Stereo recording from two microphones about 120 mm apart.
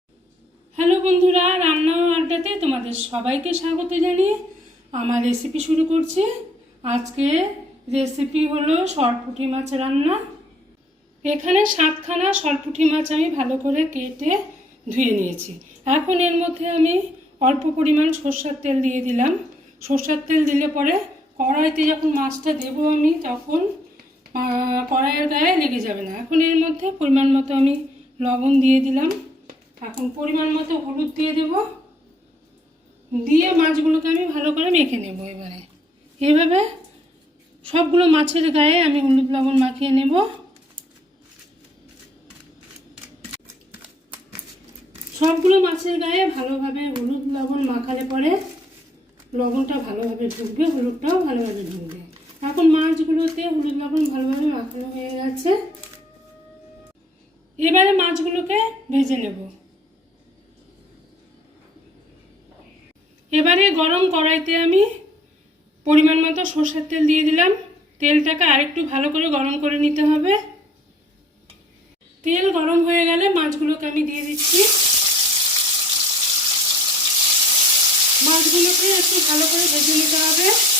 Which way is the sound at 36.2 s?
65° right (ahead or behind).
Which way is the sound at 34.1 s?
90° right.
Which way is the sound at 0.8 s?
70° right (ahead or behind).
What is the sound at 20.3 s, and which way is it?
A woman's voice, 90° right.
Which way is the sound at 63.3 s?
70° right (ahead or behind).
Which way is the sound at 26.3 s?
90° right.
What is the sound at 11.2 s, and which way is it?
A woman's voice, 90° right.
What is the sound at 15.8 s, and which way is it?
A woman's voice, 65° right (ahead or behind).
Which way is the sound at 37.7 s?
50° right (ahead or behind).